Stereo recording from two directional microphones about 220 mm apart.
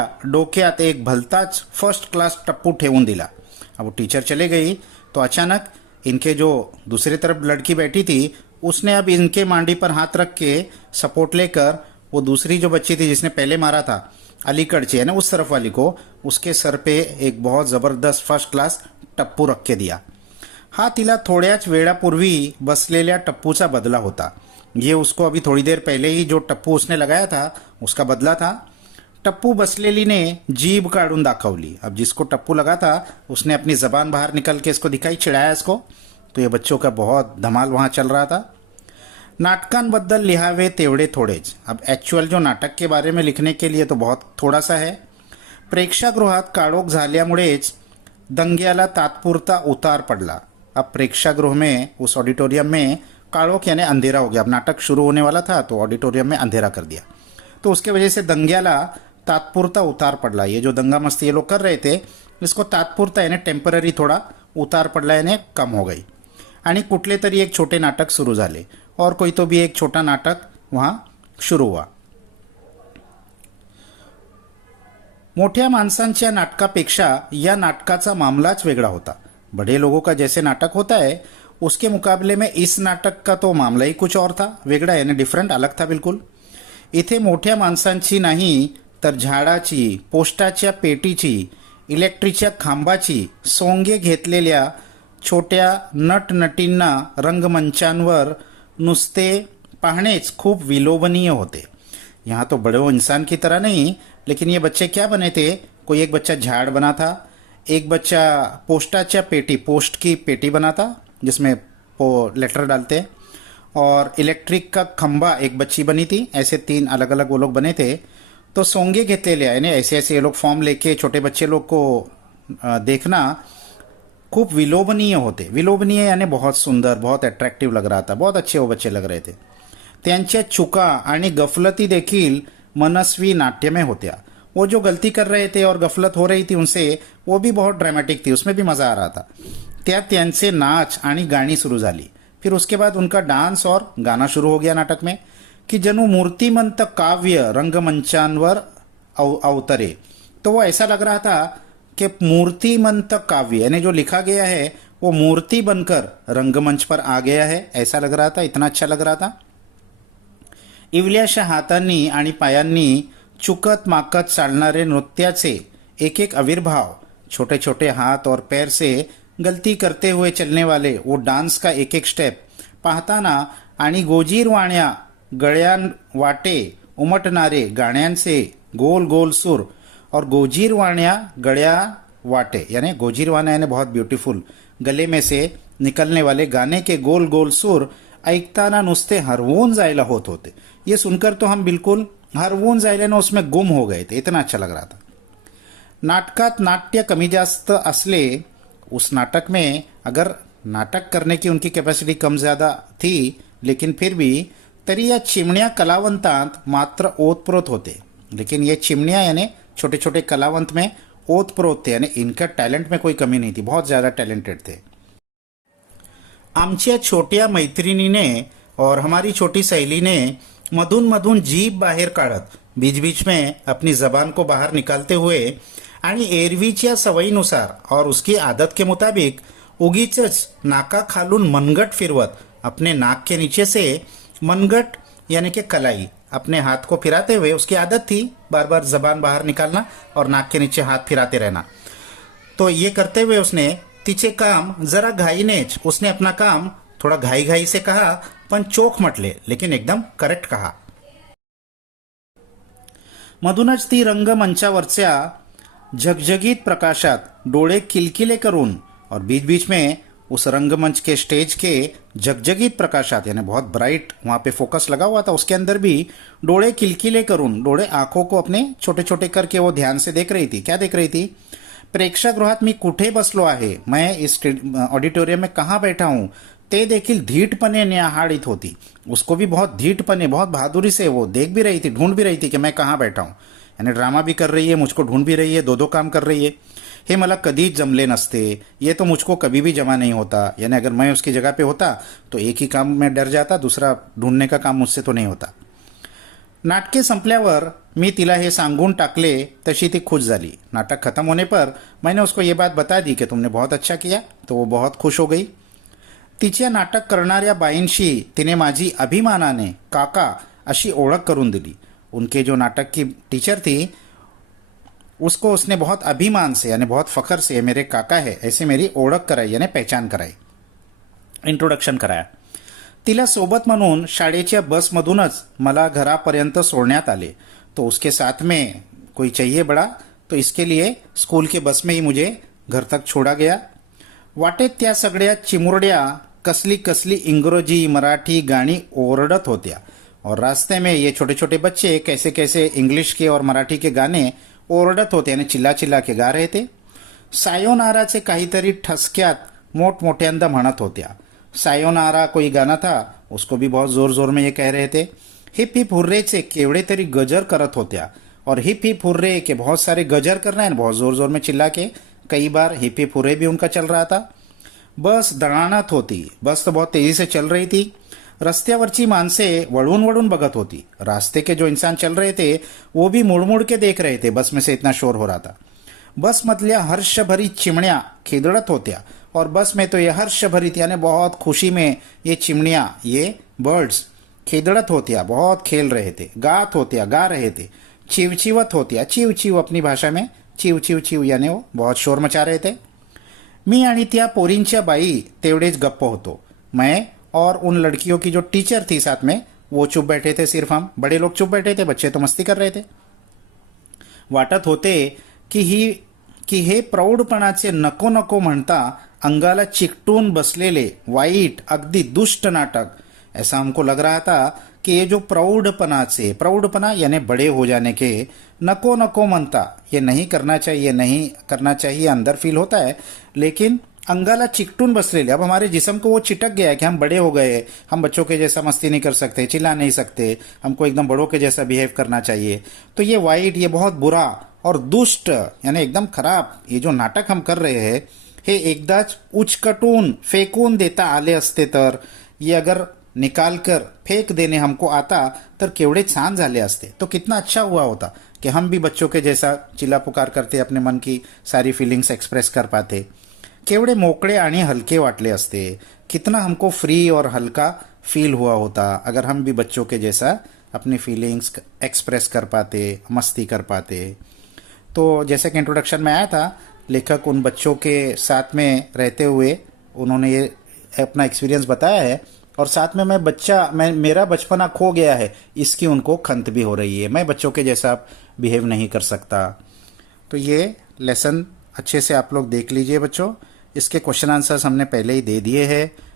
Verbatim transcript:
डोक्यात एक भलताच first class Tappu ठेवून दिला। अब वो टीचर चले गई तो अचानक इनके जो दूसरी तरफ लड़की बैठी थी उसने अब इनके मांडी पर हाथ रख के सपोर्ट लेकर वो दूसरी जो बच्ची थी जिसने पहले मारा था अलीकड़ से यानी उस तरफ वाली को, उसके सर पे एक बहुत ज़बरदस्त फर्स्ट क्लास टप्पू रख के दिया। हा तिला थोड्याच वेळापूर्वी बसलेल्या टप्पूचा बदला होता। ये उसको अभी थोड़ी देर पहले ही जो टप्पू उसने लगाया था उसका बदला था। टप्पू बसलेलीने जीभ काढून दाखवली। अब जिसको टप्पू लगा था उसने अपनी जबान बाहर निकल के इसको दिखाई, चिढ़ाया इसको। तो ये बच्चों का बहुत धमाल वहाँ चल रहा था। नाटकांबद्दल लिहावे तेवढे थोडेच। अब एक्चुअल जो नाटक के बारे में लिखने के लिए तो बहुत थोड़ा सा है। प्रेक्षागृहात काळोख झाल्यामुळेच दंग्याला तात्पुरता उतार पडला। अब प्रेक्षागृह में, उस ऑडिटोरियम में काळोख यानी अंधेरा हो गया। अब नाटक शुरू होने वाला था तो ऑडिटोरियम में अंधेरा कर दिया, तो उसके वजह से दंग्याला तात्पुरता उतार पडला। ये जो दंगा मस्ती ये लोग कर रहे थे इसको तात्पुरता यानी टेम्पररी थोड़ा उतार पडला यानी कम हो गई। आणि कुठले तरी एक छोटे नाटक सुरू झाले और कोई तो भी एक छोटा नाटक वहाँ शुरू हुआ। मोठ्या माणसांच्या नाटकापेक्षा या नाटकाचा मामलाच वेगळा होता। बड़े लोगों का जैसे नाटक होता है उसके मुकाबले में इस नाटक का तो मामला ही कुछ और था, वेगळा यानी डिफरेंट, अलग था बिल्कुल। इथे मोठ्या माणसांची नाही तर झाडाची, पोस्टाच्या पेटीची, इलेक्ट्रिकच्या खांबाची सोंगे घेतलेल्या छोट्या नटनटींना रंगमंचांवर नुसते पाहणेच खूप विलोभनीय होते। यहाँ तो बड़े इंसान की तरह नहीं, लेकिन ये बच्चे क्या बने थे, कोई एक बच्चा झाड़ बना था, एक बच्चा पोस्टाच्या पेटी, पोस्ट की पेटी बना था जिसमें वो लेटर डालते हैं, और इलेक्ट्रिक का खंबा एक बच्ची बनी थी। ऐसे तीन अलग अलग वो लोग बने थे। तो सोंगे घेतलेले यानी ऐसे ऐसे ये लोग फॉर्म लेके छोटे बच्चे लोग को देखना खूब विलोभनीय होते। विलोभनीय यानी बहुत सुंदर, बहुत अट्रैक्टिव लग रहा था, बहुत अच्छे वो बच्चे लग रहे थे। त्यांच्या चुका आणि गफलती देखील मनस्वी नाट्यमय होत्या। वो जो गलती कर रहे थे और गफलत हो रही थी उनसे, वो भी बहुत ड्रामेटिक थी, उसमें भी मज़ा आ रहा था। त्यात त्यांचे नाच आणि गाणी सुरू झाली। फिर उसके बाद उनका डांस और गाना शुरू हो गया नाटक में कि जणू मूर्तिमंत काव्य रंगमंचांवर अव अवतरे। तो वो ऐसा लग रहा था कि मूर्तिमंत काव्य यानी जो लिखा गया है वो मूर्ति बनकर रंगमंच पर आ गया है, ऐसा लग रहा था, इतना अच्छा लग रहा था। इवल्याशा हातांनी आणि पायांनी चुकत माकत चालणारे नृत्याचे एक एक आविर्भाव, छोटे छोटे हाथ और पैर से गलती करते हुए चलने वाले वो डांस का एक एक स्टेप पाहताना आणि गोजीरवाण्या गळ्यां वाटे उमटणारे गाण्यांचे गोल गोल सूर और गोजीरवाण्या गळ्या वाटे यानी गोजीरवाण्या यानी बहुत ब्यूटीफुल, गले में से निकलने वाले गाने के गोल गोल सूर ऐकताना नुसते हरवून जायला होत होते। ये सुनकर तो हम बिल्कुल हरवून जायला ना उसमें गुम हो गए थे, इतना अच्छा लग रहा था। नाटकात नाट्य कमी जास्त असले, उस नाटक में अगर नाटक करने की उनकी कैपेसिटी कम ज़्यादा थी लेकिन फिर भी तरी या चिमण्या कलावंतांत मात्र ओतप्रोत होते। लेकिन ये चिमण्या यानी छोटे छोटे कलावंत में ओतप्रोत थे, यानी इनका टैलेंट में कोई कमी नहीं थी, बहुत ज़्यादा टैलेंटेड थे। आमच्या छोट्या मैत्रिणीने और हमारी छोटी सहेली ने मधून मधून जीभ बाहेर काढत बीच बीच में अपनी जबान को बाहर निकालते हुए आणि एरवीच्या सवयीनुसार और उसकी आदत के मुताबिक उगीचच नाका खालून मनगट फिरवत अपने नाक के नीचे से मनगट यानी कि कलाई अपने हाथ को फिराते हुए, उसकी आदत थी बार बार जबान बाहर निकालना और नाक के नीचे हाथ फिराते रहना। तो ये करते हुए उसने तिचे काम जरा घाईनेच, उसने अपना काम थोड़ा घाई घाई से कहा पण चोख म्हटले, लेकिन एकदम करेक्ट कहा। मधूनच ती रंगमंचावरच्या झगझगीत प्रकाशात डोळे किलकिले करून और बीच बीच में उस रंगमंच के स्टेज के झगझगीत प्रकाशात यानी बहुत ब्राइट वहाँ पे फोकस लगा हुआ था, उसके अंदर भी डोळे किलकिले करून, डोळे आंखों को अपने छोटे छोटे करके वो ध्यान से देख रही थी. क्या देख रही थी? प्रेक्षागृहात मी कुठे बसलो आहे, मैं इस ऑडिटोरियम में कहाँ बैठा हूँ, ते देखील धीटपणे निहाळीत होती. उसको भी बहुत धीटपणे, बहुत बहादुरी से वो देख भी रही थी, ढूंढ भी रही थी कि मैं कहाँ बैठा हूँ. यानी ड्रामा भी कर रही है, मुझको ढूंढ भी रही है, दो दो काम कर रही है. हे मला कधीच जमले नसते, ये तो मुझको कभी भी जमा नहीं होता. यानी अगर मैं उसकी जगह पे होता तो एक ही काम में डर जाता, दूसरा ढूंढने का काम मुझसे तो नहीं होता. नाटके संपल्यावर मी तिला हे सांगून टाकले तशी ती खुश झाली. नाटक खत्म होने पर मैंने उसको ये बात बता दी कि तुमने बहुत अच्छा किया, तो वो बहुत खुश हो गई. तिच्या नाटक करणाऱ्या बाईंशी तिने माझी अभिमानाने काका अशी ओळख करून दिली. उनके जो नाटक की टीचर थी उसको उसने बहुत अभिमान से यानी बहुत फखर से मेरे काका है ऐसे मेरी ओळख कराई, यानी पहचान कराई, इंट्रोडक्शन कराया. तिला सोबत म्हणून शाळेच्या बसमधूनच मला घरापर्यंत सोडण्यात आले. तो उसके साथ में कोई चाहिए बड़ा, तो इसके लिए स्कूल के बस में ही मुझे घर तक छोड़ा गया. वाटेत त्या सगळ्या चिमुरड्या कसली कसली इंग्रजी मराठी गाणी ओरडत होत्या और रास्ते में ये छोटे छोटे बच्चे कैसे कैसे इंग्लिश के और मराठी के गाने ओरडत होते, यानी चिल्ला चिल्ला के गा रहे थे. सायोनाराचे काहीतरी ठसक्यात मोठमोठ्यांदा म्हणत होत्या. सायोनारा कोई गाना था, उसको भी बहुत जोर जोर में ये कह रहे थे. हिप हिप हुर्रेचे केवड़े तरी गजर करत होत्या और हिप हिप हुर्रे के बहुत सारे गजर कर रहे हैं, बहुत जोर जोर में चिल्ला के. कई बार हिप हिप हुर्रे भी उनका चल रहा था. बस दणाणत होती, बस तो बहुत तेजी से चल रही थी. रस्त्यावरची माणसे वळून वळून बघत होती. रास्ते के जो इंसान चल रहे थे वो भी मुड़ मुड़ के देख रहे थे, बस में से इतना शोर हो रहा था. बस मधल्या हर्षभरी चिमण्या खिदळत होत्या और बस में तो ये हर्षभरित यानी बहुत खुशी में ये चिमनियाँ, ये बर्ड्स खिदळत होत्या, बहुत खेल रहे थे, गात होत्या, गा रहे थे, चिवचिवत होत्या, चिव चिव अपनी भाषा में चिव चिव चिव यानी वो बहुत शोर मचा रहे थे. मी आणि त्या पोरींच्या बाई तेवढेच गप्प होतो. मैं और उन लड़कियों की जो टीचर थी साथ में वो चुप बैठे थे. सिर्फ हम बड़े लोग चुप बैठे थे, बच्चे तो मस्ती कर रहे थे. वाटत होते की ही की हे प्रौढपणाचे नको नको म्हणता अंगाला चिकटून बसलेले वाईट अगदी दुष्ट नाटक, ऐसा हमको लग रहा था कि ये जो प्रौढपणाचे, प्रौढपना यानी बड़े हो जाने के, नको नको म्हणता ये नहीं करना चाहिए, नहीं करना चाहिए अंदर फील होता है, लेकिन अंगाला चिकटून बसलेले, अब हमारे जिस्म को वो चिटक गया है कि हम बड़े हो गए, हम बच्चों के जैसा मस्ती नहीं कर सकते, चिल्ला नहीं सकते, हमको एकदम बड़ों के जैसा बिहेव करना चाहिए. तो ये वाइट, ये बहुत बुरा और दुष्ट यानी एकदम खराब ये जो नाटक हम कर रहे हैं, हे एकदाच उचकटून फेकून देता आले असते तर, ये अगर निकाल कर फेंक देने हमको आता तर केवढे छान झाले असते, तो कितना अच्छा हुआ होता कि हम भी बच्चों के जैसा चिल्ला पुकार करते, अपने मन की सारी फीलिंग्स एक्सप्रेस कर पाते. केवढे मोकळे आणि हल्के वाटले असते, कितना हमको फ्री और हल्का फील हुआ होता अगर हम भी बच्चों के जैसा अपनी फीलिंग्स एक्सप्रेस कर पाते, मस्ती कर पाते. तो जैसे कि इंट्रोडक्शन में आया था, लेखक उन बच्चों के साथ में रहते हुए उन्होंने ये अपना एक्सपीरियंस बताया है और साथ में मैं बच्चा मैं मेरा बचपना खो गया है इसकी उनको खंत भी हो रही है, मैं बच्चों के जैसा बिहेव नहीं कर सकता. तो ये लेसन अच्छे से आप लोग देख लीजिए बच्चों. इसके क्वेश्चन आंसर्स हमने पहले ही दे दिए हैं.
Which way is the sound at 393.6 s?
45° right (ahead or behind).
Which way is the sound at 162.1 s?
45° right (ahead or behind).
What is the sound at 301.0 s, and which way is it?
Speech, 40° right (ahead or behind).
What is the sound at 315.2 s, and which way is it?
Speech, 45° right (ahead or behind).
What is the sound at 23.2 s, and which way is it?
Speech, 45° right (ahead or behind).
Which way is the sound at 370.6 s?
40° right (ahead or behind).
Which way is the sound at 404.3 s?
40° right (ahead or behind).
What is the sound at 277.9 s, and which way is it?
Speech, 40° right (ahead or behind).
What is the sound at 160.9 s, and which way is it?
Speech, 45° right (ahead or behind).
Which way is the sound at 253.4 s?
40° right (ahead or behind).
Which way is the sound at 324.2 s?
45° right (ahead or behind).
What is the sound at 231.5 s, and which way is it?
Speech, 45° right (ahead or behind).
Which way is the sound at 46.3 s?
45° right (ahead or behind).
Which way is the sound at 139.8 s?
45° right (ahead or behind).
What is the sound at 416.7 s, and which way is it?
Speech, 40° right (ahead or behind).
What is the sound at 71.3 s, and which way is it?
Speech, 45° right (ahead or behind).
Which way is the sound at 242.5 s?
50° right (ahead or behind).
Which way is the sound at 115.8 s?
45° right (ahead or behind).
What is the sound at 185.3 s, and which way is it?
Speech, 40° right (ahead or behind).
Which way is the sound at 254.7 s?
45° right (ahead or behind).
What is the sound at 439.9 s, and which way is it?
Speech, 35° right (ahead or behind).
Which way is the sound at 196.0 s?
40° right (ahead or behind).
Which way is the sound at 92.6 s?
45° right (ahead or behind).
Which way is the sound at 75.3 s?
45° right (ahead or behind).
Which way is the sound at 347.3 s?
40° right (ahead or behind).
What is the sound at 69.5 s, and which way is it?
Speech, 45° right (ahead or behind).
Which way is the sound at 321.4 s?
45° right (ahead or behind).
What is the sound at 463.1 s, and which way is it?
Speech, 45° right (ahead or behind).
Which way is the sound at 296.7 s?
45° right (ahead or behind).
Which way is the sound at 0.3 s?
50° right (ahead or behind).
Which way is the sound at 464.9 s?
40° right (ahead or behind).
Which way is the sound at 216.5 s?
50° right (ahead or behind).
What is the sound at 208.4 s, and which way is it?
Speech, 40° right (ahead or behind).